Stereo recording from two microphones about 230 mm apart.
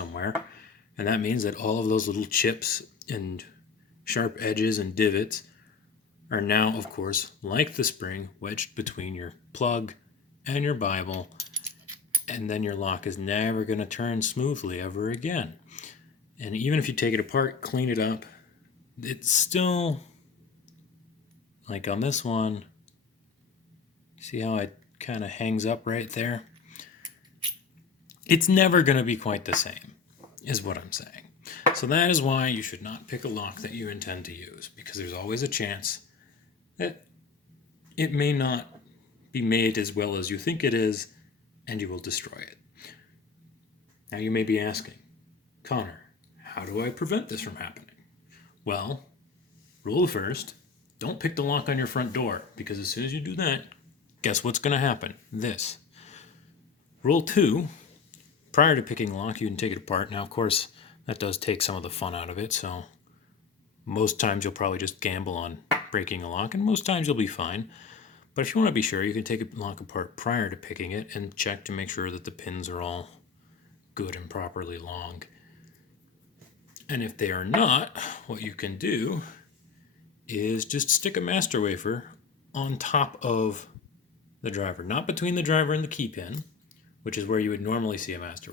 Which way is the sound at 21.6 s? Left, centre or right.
Left.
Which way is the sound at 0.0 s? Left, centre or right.
Left.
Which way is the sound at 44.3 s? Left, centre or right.
Left.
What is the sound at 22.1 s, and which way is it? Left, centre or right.
Speech, left.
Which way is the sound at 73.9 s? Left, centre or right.
Left.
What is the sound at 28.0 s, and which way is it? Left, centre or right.
Speech, left.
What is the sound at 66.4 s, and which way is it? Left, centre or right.
Speech, left.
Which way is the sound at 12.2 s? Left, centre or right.
Left.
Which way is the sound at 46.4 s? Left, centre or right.
Left.